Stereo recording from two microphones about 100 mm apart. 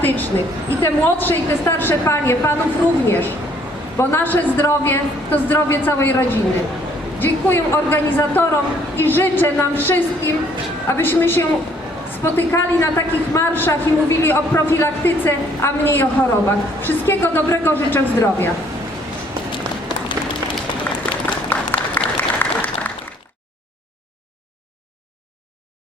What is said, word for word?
I te młodsze i te starsze panie, panów również, bo nasze zdrowie to zdrowie całej rodziny. Dziękuję organizatorom i życzę nam wszystkim, abyśmy się spotykali na takich marszach i mówili o profilaktyce, a mniej o chorobach. Wszystkiego dobrego, życzę zdrowia.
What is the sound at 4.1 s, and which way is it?
A woman's voice, 20° left (ahead or behind).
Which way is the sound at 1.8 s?
25° left (ahead or behind).